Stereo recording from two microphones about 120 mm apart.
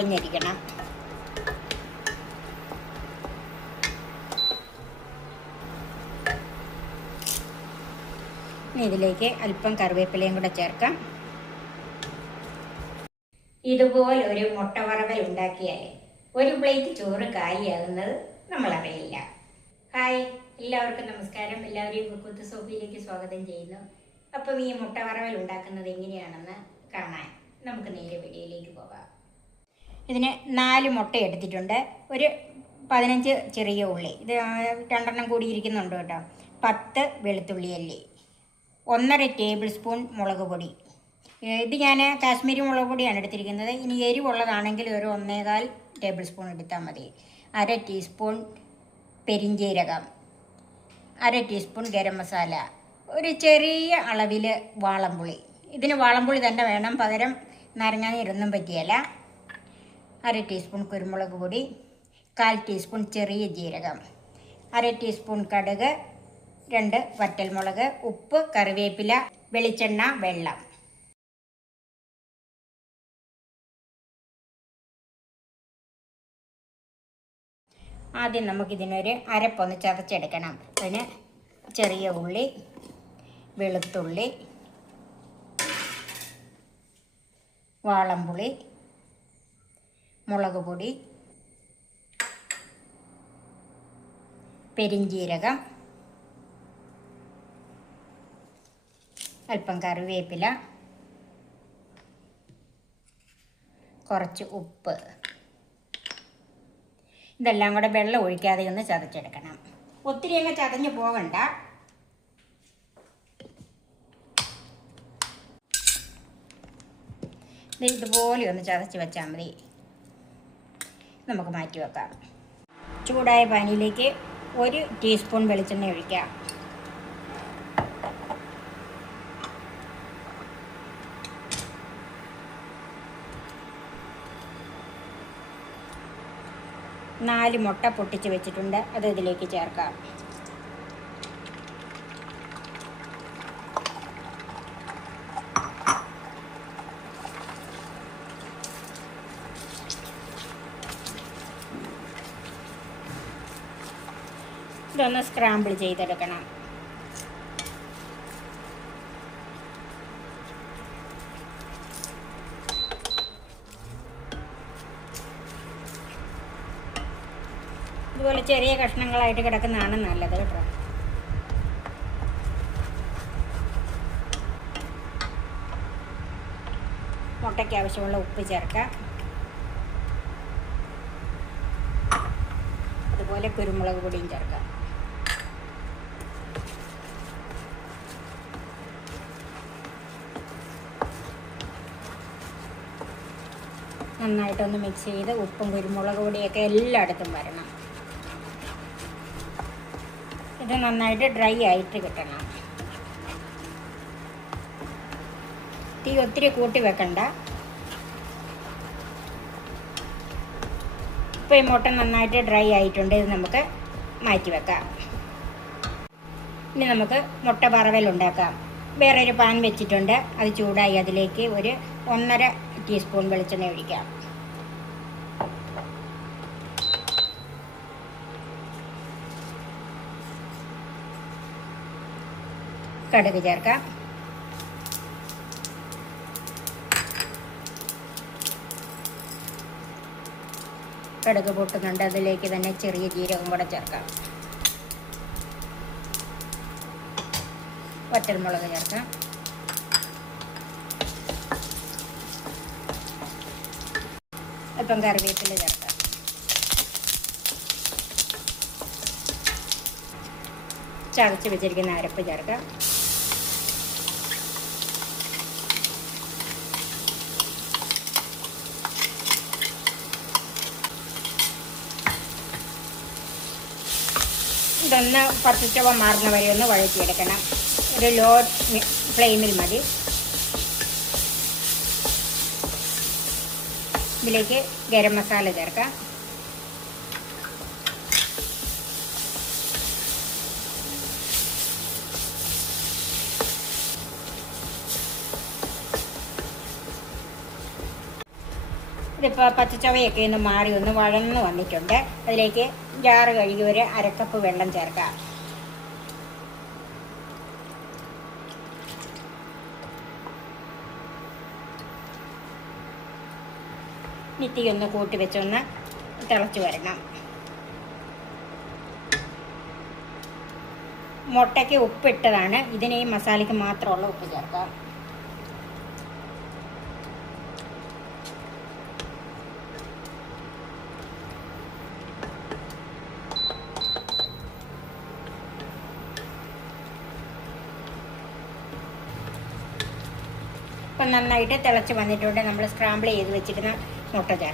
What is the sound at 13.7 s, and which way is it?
A woman's voice, centre (ahead or behind).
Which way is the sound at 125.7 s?
Centre (ahead or behind).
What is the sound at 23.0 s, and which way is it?
A woman's voice, centre (ahead or behind).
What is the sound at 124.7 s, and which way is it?
Speech, centre (ahead or behind).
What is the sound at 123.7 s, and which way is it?
Speech, centre (ahead or behind).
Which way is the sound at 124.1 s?
Centre (ahead or behind).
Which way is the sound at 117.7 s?
Centre (ahead or behind).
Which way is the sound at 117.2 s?
Centre (ahead or behind).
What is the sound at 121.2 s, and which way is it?
Speech, 5° right (ahead or behind).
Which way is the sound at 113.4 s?
Centre (ahead or behind).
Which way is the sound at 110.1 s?
Centre (ahead or behind).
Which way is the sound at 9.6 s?
90° left.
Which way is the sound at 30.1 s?
Centre (ahead or behind).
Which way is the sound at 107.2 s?
5° right (ahead or behind).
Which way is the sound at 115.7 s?
Centre (ahead or behind).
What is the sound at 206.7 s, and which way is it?
A woman's voice, 70° left (ahead or behind).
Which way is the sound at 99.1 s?
Centre (ahead or behind).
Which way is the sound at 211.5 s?
70° left (ahead or behind).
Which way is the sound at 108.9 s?
25° right (ahead or behind).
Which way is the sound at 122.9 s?
Centre (ahead or behind).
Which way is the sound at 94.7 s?
5° right (ahead or behind).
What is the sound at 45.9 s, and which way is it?
A woman's voice, centre (ahead or behind).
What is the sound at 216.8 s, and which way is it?
A woman's voice, 90° left.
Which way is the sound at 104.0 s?
5° right (ahead or behind).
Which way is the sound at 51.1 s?
Centre (ahead or behind).